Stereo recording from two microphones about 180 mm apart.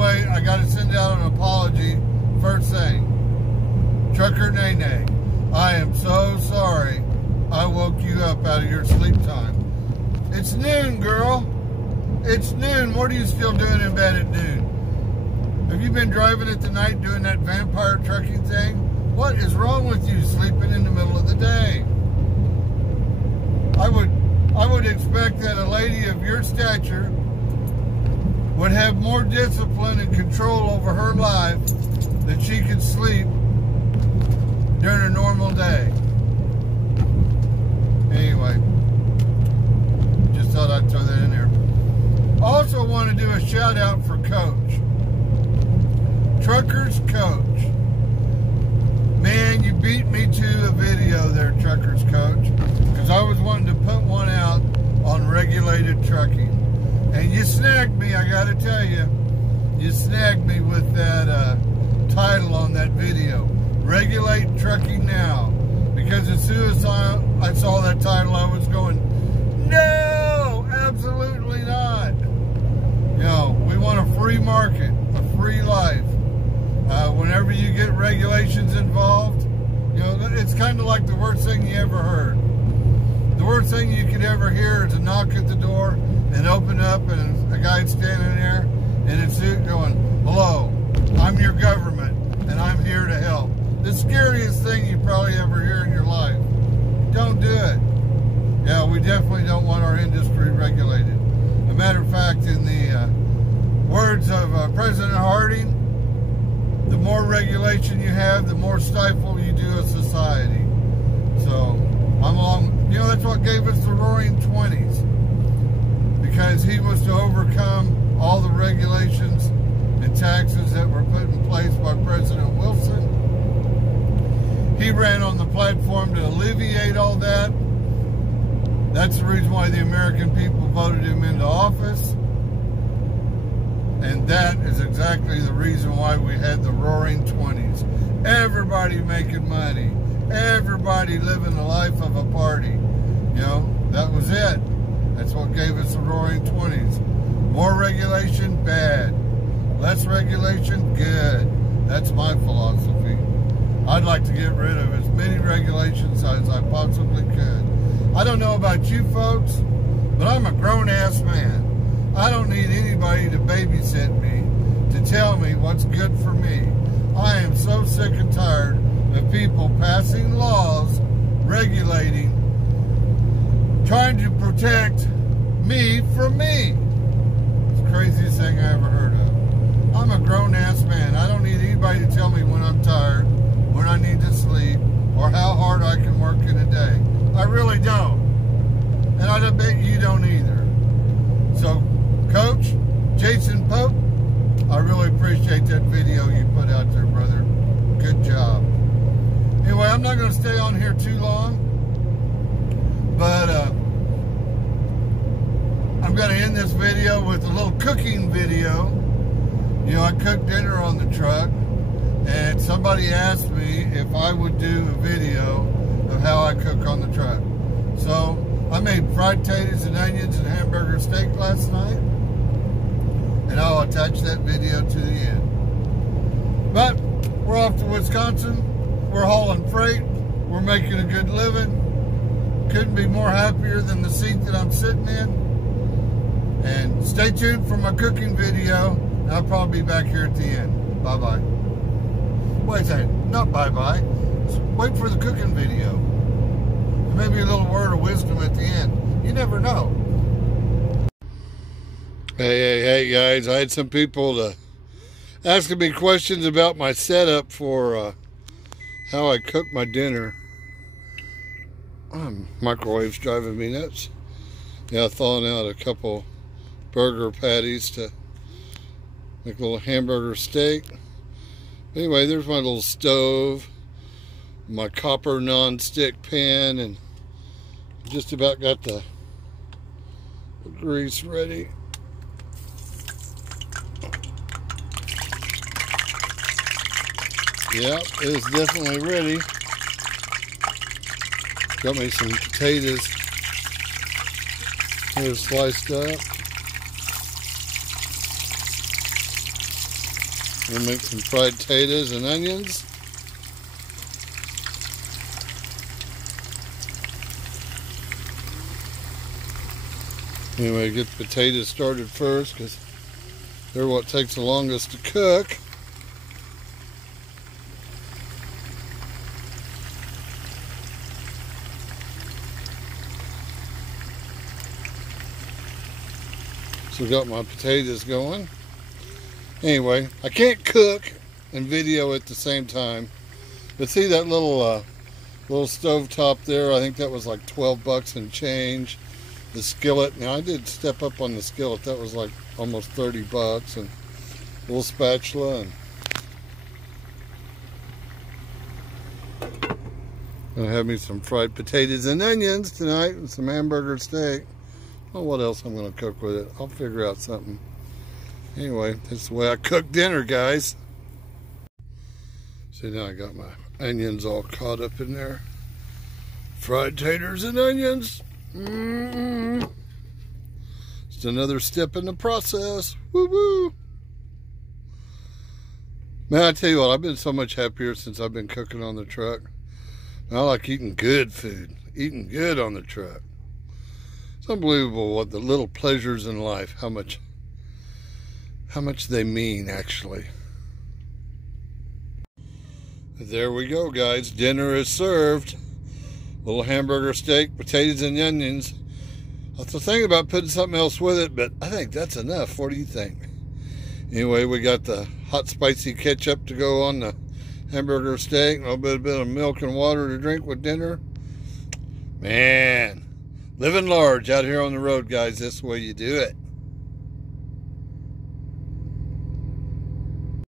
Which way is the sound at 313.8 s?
Centre (ahead or behind).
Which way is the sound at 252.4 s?
5° right (ahead or behind).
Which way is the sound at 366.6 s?
Centre (ahead or behind).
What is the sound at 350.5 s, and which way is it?
Speech, 10° right (ahead or behind).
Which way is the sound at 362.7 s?
5° right (ahead or behind).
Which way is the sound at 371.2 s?
Centre (ahead or behind).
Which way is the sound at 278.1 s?
10° right (ahead or behind).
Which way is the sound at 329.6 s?
Centre (ahead or behind).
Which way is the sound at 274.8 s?
Centre (ahead or behind).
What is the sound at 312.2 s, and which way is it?
Speech, 15° left (ahead or behind).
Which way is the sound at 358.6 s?
5° right (ahead or behind).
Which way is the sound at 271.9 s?
Centre (ahead or behind).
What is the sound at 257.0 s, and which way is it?
Speech, centre (ahead or behind).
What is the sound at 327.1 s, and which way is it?
Speech, centre (ahead or behind).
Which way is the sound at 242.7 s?
5° right (ahead or behind).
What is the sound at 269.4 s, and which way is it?
Speech, 5° left (ahead or behind).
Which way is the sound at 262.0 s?
Centre (ahead or behind).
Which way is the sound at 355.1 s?
5° right (ahead or behind).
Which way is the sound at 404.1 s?
5° right (ahead or behind).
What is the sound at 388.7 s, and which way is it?
Speech, centre (ahead or behind).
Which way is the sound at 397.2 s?
5° right (ahead or behind).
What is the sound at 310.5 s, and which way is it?
Speech, 5° right (ahead or behind).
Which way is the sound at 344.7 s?
Centre (ahead or behind).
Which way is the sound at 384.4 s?
Centre (ahead or behind).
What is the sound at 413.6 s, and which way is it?
Speech, centre (ahead or behind).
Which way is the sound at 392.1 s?
Centre (ahead or behind).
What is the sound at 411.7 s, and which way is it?
Sheep, centre (ahead or behind).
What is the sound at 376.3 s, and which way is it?
Speech, 5° right (ahead or behind).